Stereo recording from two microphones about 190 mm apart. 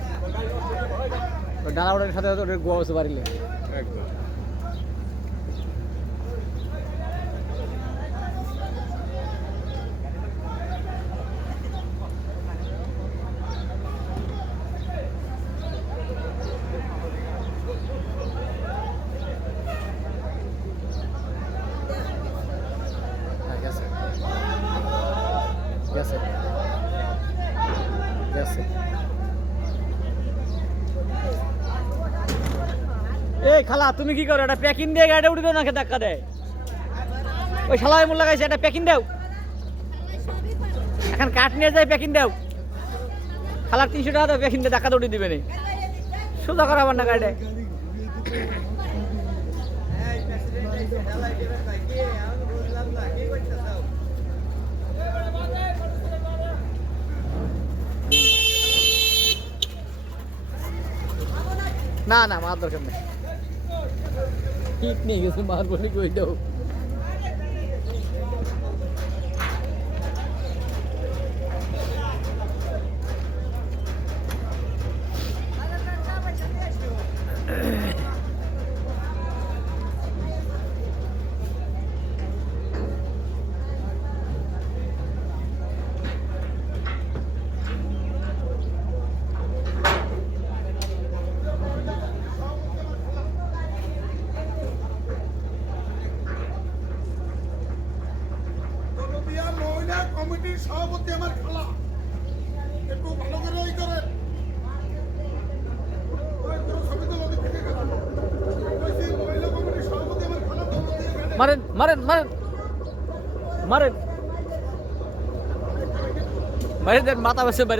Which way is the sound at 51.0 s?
15° right (ahead or behind).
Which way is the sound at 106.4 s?
10° right (ahead or behind).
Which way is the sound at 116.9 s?
Centre (ahead or behind).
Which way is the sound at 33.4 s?
20° left (ahead or behind).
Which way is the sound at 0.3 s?
20° right (ahead or behind).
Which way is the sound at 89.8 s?
15° right (ahead or behind).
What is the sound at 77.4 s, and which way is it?
Music, 10° left (ahead or behind).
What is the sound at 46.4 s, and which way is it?
Speech, 10° left (ahead or behind).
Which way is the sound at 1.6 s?
20° left (ahead or behind).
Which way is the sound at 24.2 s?
20° right (ahead or behind).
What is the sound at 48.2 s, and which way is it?
Speech, 50° left (ahead or behind).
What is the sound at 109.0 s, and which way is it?
Vehicle, 10° right (ahead or behind).